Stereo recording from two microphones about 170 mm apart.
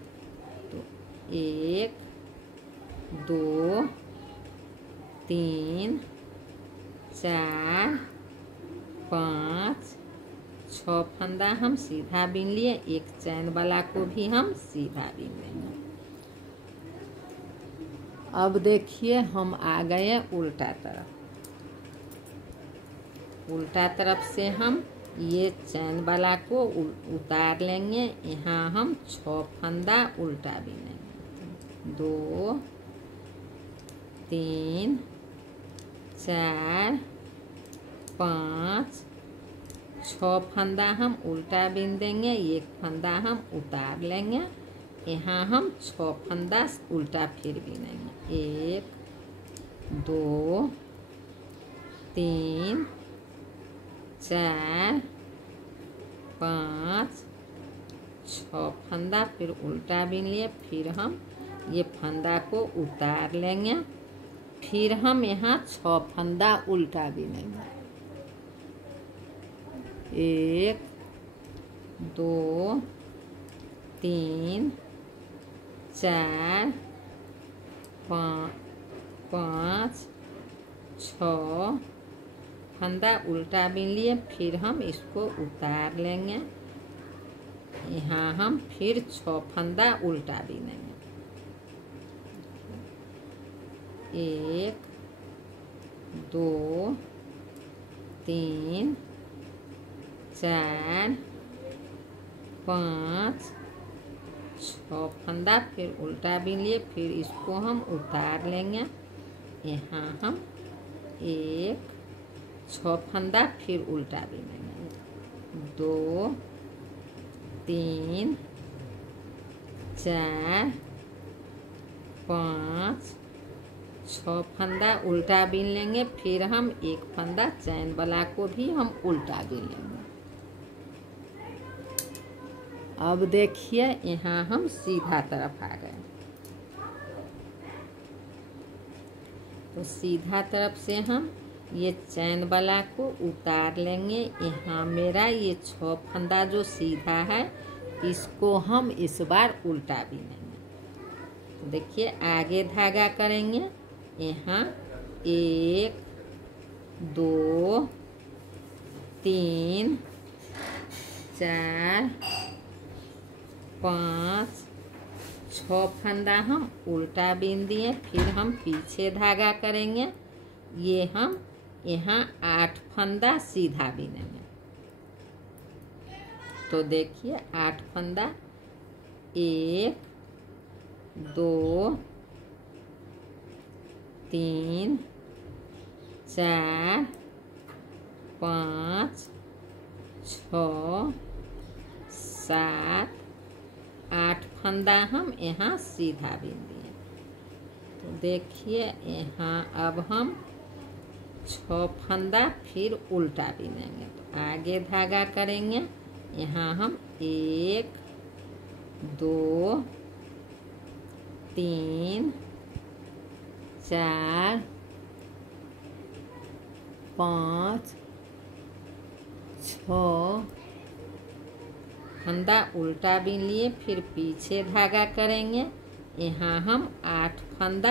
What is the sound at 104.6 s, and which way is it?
Speech, 35° right (ahead or behind).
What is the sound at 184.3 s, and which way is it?
Speech, 35° right (ahead or behind).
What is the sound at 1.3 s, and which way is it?
Speech, 35° right (ahead or behind).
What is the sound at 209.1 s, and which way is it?
Speech, 35° right (ahead or behind).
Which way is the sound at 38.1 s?
35° right (ahead or behind).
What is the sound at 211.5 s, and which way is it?
Speech, 35° right (ahead or behind).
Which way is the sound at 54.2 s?
35° right (ahead or behind).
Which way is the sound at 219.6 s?
45° right (ahead or behind).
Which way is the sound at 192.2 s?
35° right (ahead or behind).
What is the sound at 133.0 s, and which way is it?
Speech, 40° right (ahead or behind).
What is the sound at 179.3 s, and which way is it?
Speech, 35° right (ahead or behind).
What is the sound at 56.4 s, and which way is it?
Speech, 35° right (ahead or behind).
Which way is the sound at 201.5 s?
35° right (ahead or behind).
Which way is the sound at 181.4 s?
35° right (ahead or behind).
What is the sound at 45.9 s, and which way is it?
Speech, 35° right (ahead or behind).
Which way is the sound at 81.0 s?
35° right (ahead or behind).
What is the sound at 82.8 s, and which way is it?
A woman's voice, 35° right (ahead or behind).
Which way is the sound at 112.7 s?
35° right (ahead or behind).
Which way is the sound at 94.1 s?
35° right (ahead or behind).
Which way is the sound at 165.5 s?
50° right (ahead or behind).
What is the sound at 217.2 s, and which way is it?
Speech, 40° right (ahead or behind).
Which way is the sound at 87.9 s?
35° right (ahead or behind).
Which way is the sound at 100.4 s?
35° right (ahead or behind).